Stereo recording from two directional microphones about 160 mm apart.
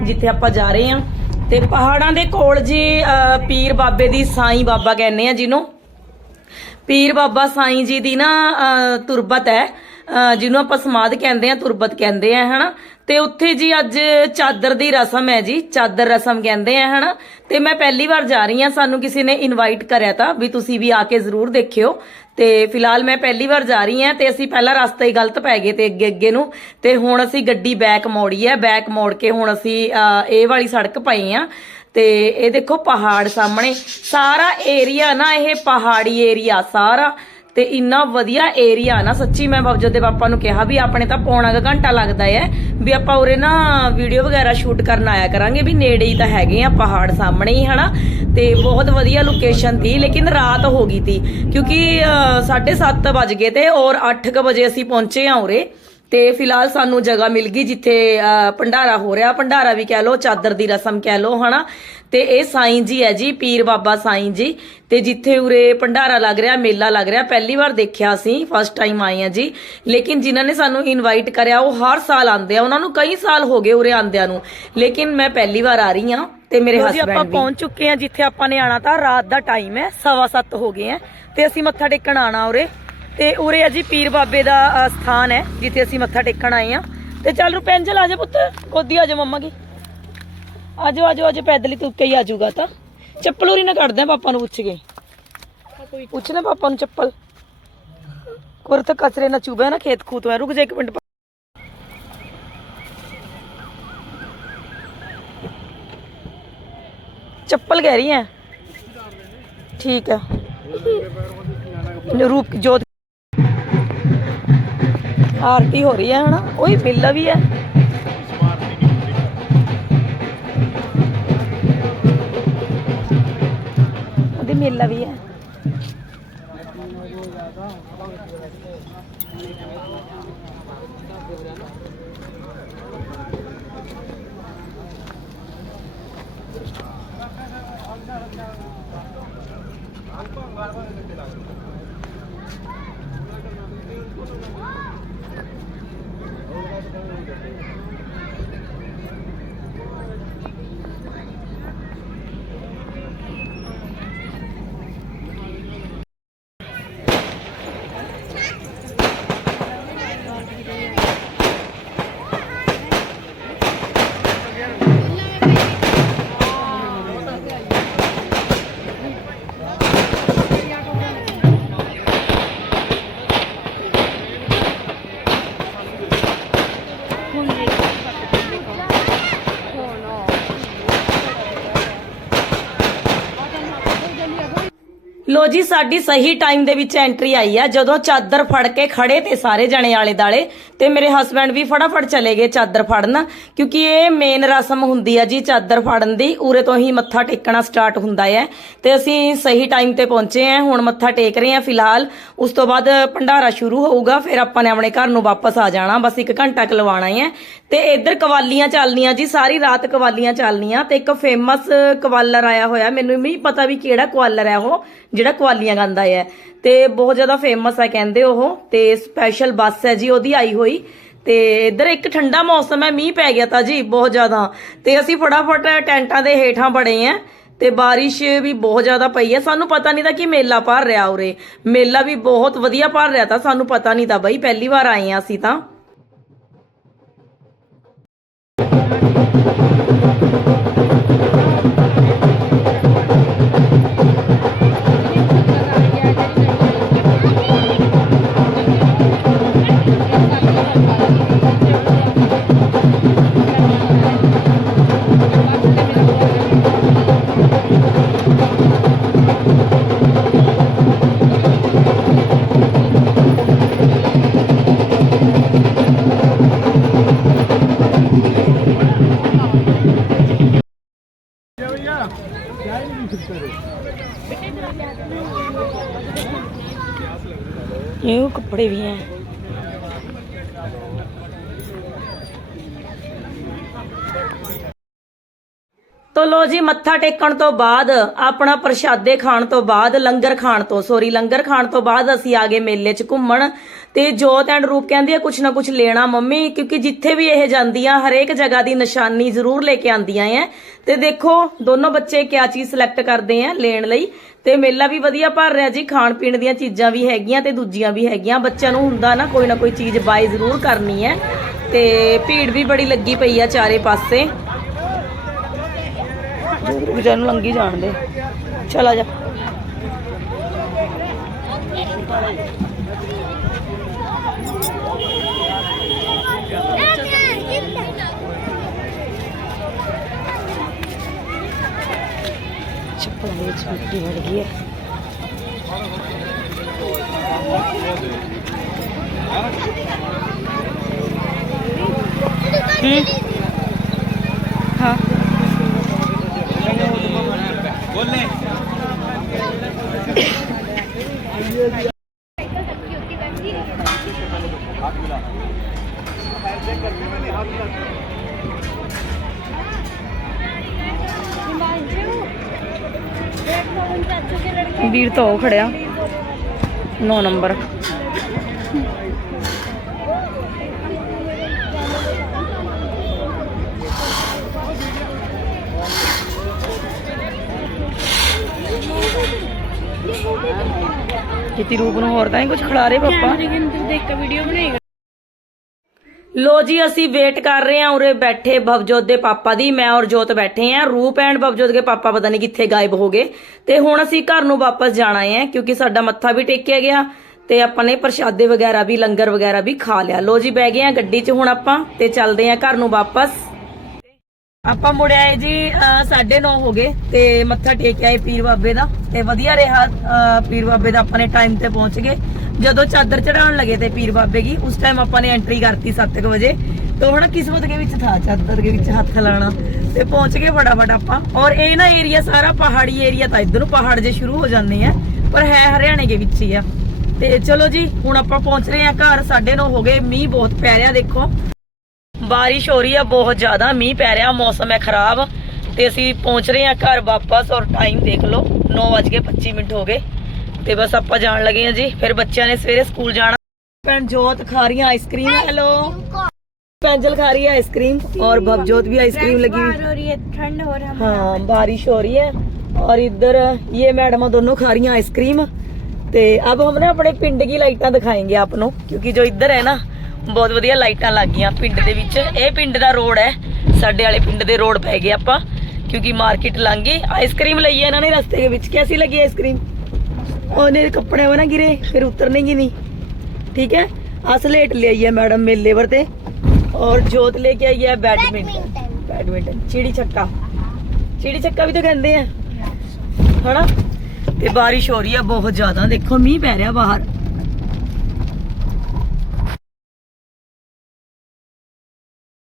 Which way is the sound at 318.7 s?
25° left (ahead or behind).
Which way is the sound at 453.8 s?
50° right (ahead or behind).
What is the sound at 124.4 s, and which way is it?
Speech, 15° left (ahead or behind).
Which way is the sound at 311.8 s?
5° right (ahead or behind).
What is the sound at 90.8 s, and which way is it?
Speech, 30° left (ahead or behind).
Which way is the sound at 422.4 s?
10° left (ahead or behind).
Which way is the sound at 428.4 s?
10° left (ahead or behind).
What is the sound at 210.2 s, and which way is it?
A woman's voice, 60° left (ahead or behind).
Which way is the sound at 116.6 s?
20° left (ahead or behind).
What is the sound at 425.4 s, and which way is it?
Speech, 65° right (ahead or behind).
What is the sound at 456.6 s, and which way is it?
Speech, 30° right (ahead or behind).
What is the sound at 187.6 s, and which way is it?
A woman's voice, 5° right (ahead or behind).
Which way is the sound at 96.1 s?
25° left (ahead or behind).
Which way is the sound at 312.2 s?
5° right (ahead or behind).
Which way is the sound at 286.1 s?
10° right (ahead or behind).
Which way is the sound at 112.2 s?
20° left (ahead or behind).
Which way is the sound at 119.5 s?
65° left (ahead or behind).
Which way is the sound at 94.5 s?
35° left (ahead or behind).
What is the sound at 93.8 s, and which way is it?
Speech, 55° left (ahead or behind).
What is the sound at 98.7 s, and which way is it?
Speech, 35° left (ahead or behind).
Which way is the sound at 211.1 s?
Centre (ahead or behind).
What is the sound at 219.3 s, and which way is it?
Speech, centre (ahead or behind).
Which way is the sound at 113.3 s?
55° left (ahead or behind).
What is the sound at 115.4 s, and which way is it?
Speech, 30° left (ahead or behind).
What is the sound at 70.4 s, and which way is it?
A woman's voice, centre (ahead or behind).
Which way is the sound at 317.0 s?
Centre (ahead or behind).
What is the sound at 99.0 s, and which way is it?
Speech, 25° left (ahead or behind).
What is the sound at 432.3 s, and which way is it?
Speech, 5° left (ahead or behind).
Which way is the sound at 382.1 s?
25° left (ahead or behind).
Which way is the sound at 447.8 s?
60° right (ahead or behind).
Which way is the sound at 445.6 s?
60° left (ahead or behind).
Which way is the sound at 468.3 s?
40° right (ahead or behind).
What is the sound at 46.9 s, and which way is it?
A woman's voice, centre (ahead or behind).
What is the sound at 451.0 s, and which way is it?
Speech, 55° right (ahead or behind).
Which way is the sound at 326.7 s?
50° left (ahead or behind).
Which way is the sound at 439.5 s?
Centre (ahead or behind).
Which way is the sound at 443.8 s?
55° left (ahead or behind).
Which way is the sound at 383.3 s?
90° left.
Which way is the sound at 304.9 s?
Centre (ahead or behind).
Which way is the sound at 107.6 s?
25° left (ahead or behind).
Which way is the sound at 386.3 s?
10° right (ahead or behind).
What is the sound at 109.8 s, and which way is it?
Speech, 25° left (ahead or behind).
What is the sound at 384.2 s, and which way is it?
Speech, 65° left (ahead or behind).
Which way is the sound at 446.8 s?
35° right (ahead or behind).